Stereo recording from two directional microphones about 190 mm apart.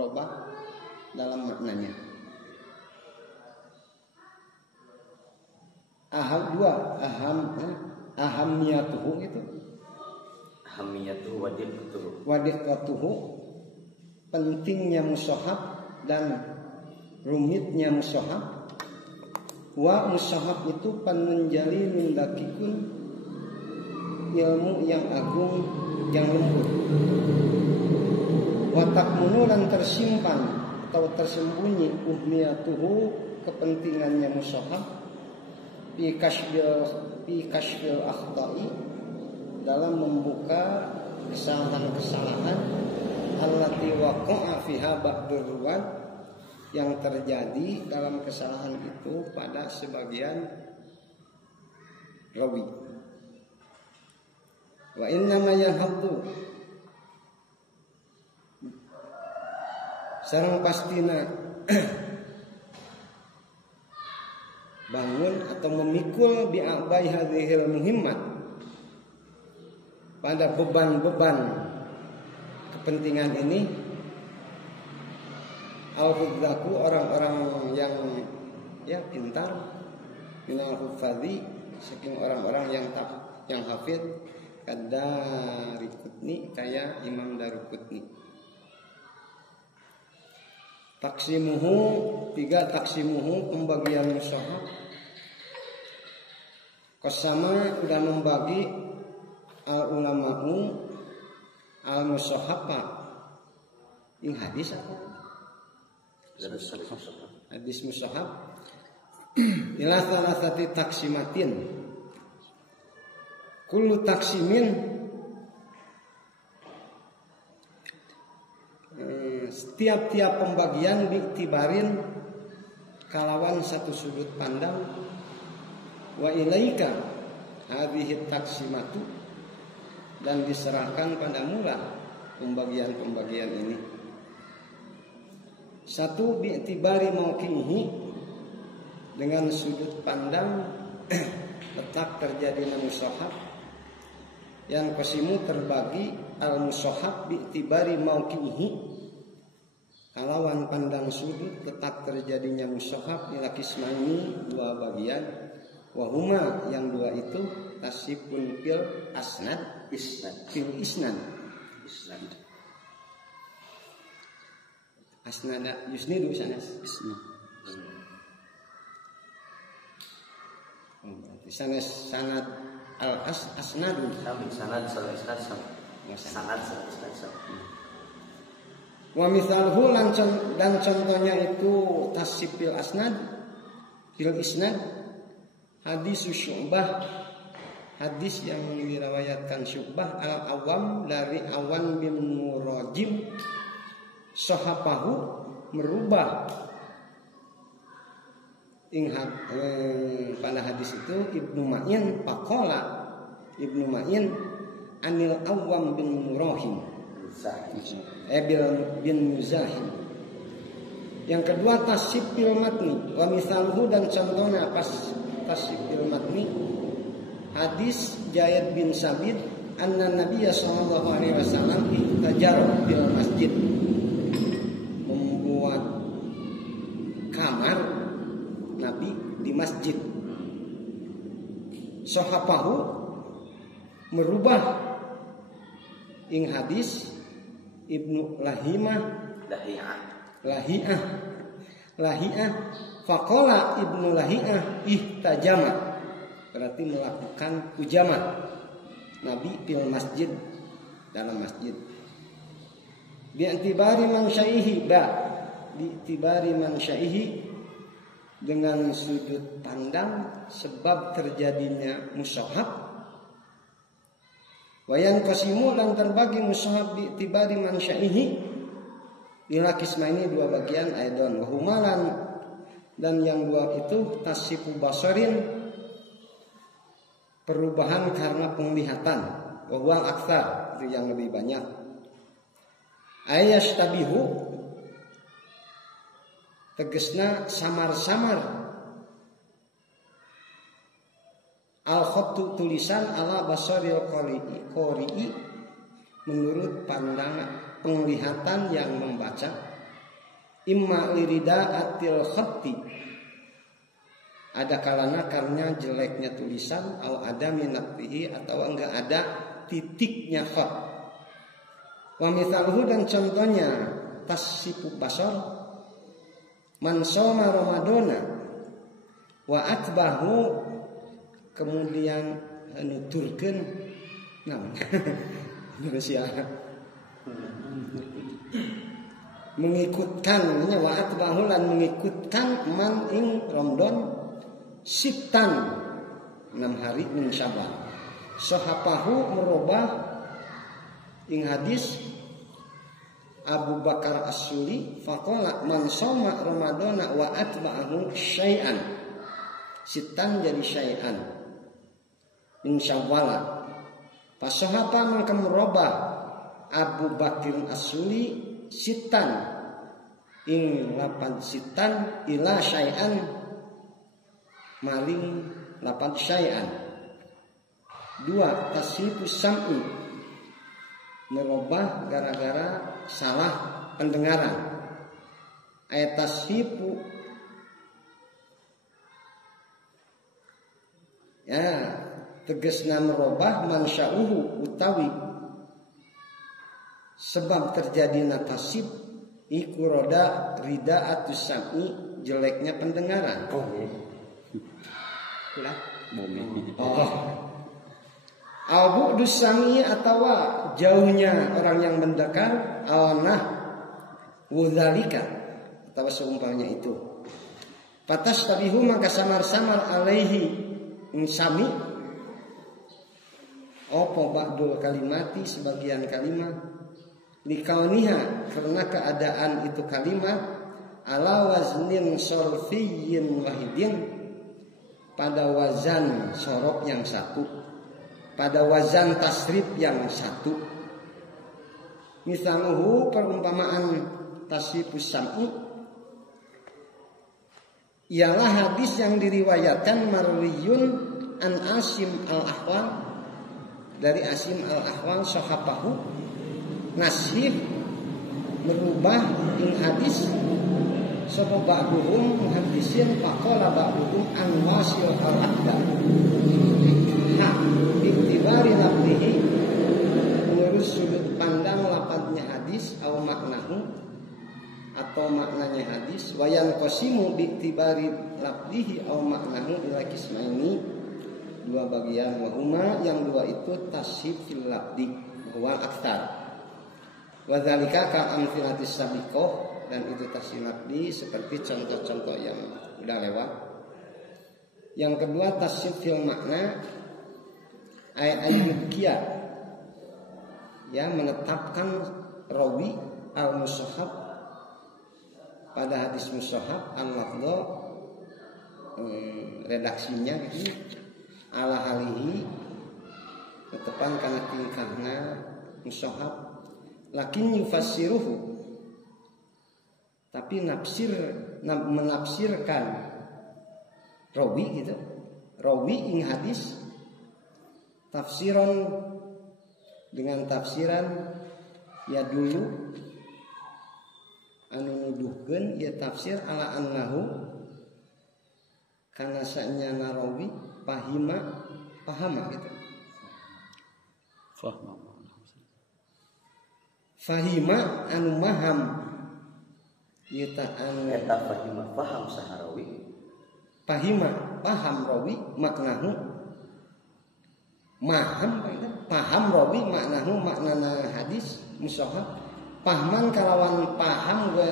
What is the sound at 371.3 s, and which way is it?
A man's voice, 60° left (ahead or behind).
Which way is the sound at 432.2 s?
60° left (ahead or behind).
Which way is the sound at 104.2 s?
60° left (ahead or behind).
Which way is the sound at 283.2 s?
60° left (ahead or behind).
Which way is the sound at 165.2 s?
55° left (ahead or behind).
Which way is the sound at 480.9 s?
60° left (ahead or behind).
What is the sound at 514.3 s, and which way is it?
A man's voice, 60° left (ahead or behind).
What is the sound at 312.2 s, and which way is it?
A man's voice, 60° left (ahead or behind).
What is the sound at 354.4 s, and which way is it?
A man's voice, 60° left (ahead or behind).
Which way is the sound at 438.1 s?
60° left (ahead or behind).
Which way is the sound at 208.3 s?
60° left (ahead or behind).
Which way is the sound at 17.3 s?
60° left (ahead or behind).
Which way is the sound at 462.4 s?
60° left (ahead or behind).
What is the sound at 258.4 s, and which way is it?
A man's voice, 60° left (ahead or behind).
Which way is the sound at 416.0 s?
60° left (ahead or behind).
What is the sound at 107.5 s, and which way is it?
A man's voice, 55° left (ahead or behind).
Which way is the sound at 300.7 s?
60° left (ahead or behind).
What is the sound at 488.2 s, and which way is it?
A man's voice, 60° left (ahead or behind).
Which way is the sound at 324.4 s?
60° left (ahead or behind).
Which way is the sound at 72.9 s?
60° left (ahead or behind).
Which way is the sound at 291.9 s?
60° left (ahead or behind).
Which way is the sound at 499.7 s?
60° left (ahead or behind).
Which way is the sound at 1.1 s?
60° left (ahead or behind).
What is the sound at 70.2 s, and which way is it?
A man's voice, 60° left (ahead or behind).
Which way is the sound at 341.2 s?
60° left (ahead or behind).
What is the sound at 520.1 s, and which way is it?
A man's voice, 60° left (ahead or behind).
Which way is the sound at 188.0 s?
60° left (ahead or behind).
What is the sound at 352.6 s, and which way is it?
A man's voice, 60° left (ahead or behind).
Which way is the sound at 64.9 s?
60° left (ahead or behind).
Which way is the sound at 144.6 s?
60° left (ahead or behind).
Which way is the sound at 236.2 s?
60° left (ahead or behind).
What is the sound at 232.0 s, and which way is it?
A man's voice, 60° left (ahead or behind).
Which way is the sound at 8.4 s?
60° left (ahead or behind).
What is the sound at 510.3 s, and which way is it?
A man's voice, 60° left (ahead or behind).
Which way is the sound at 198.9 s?
60° left (ahead or behind).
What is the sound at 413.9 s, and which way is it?
A woman's voice, 60° left (ahead or behind).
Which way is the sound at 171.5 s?
60° left (ahead or behind).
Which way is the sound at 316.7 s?
60° left (ahead or behind).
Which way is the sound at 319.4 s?
60° left (ahead or behind).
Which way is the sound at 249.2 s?
60° left (ahead or behind).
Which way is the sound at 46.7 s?
60° left (ahead or behind).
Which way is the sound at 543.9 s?
60° left (ahead or behind).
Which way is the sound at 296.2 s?
60° left (ahead or behind).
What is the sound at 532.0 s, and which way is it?
A man's voice, 60° left (ahead or behind).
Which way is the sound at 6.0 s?
60° left (ahead or behind).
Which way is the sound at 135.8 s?
60° left (ahead or behind).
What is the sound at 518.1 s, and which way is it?
A man's voice, 60° left (ahead or behind).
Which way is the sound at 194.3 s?
60° left (ahead or behind).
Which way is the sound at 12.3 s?
60° left (ahead or behind).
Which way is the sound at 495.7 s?
60° left (ahead or behind).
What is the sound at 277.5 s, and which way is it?
A man's voice, 60° left (ahead or behind).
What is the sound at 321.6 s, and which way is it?
A man's voice, 60° left (ahead or behind).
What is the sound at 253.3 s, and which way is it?
A man's voice, 60° left (ahead or behind).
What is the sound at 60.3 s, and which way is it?
A man's voice, 60° left (ahead or behind).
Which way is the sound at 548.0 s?
60° left (ahead or behind).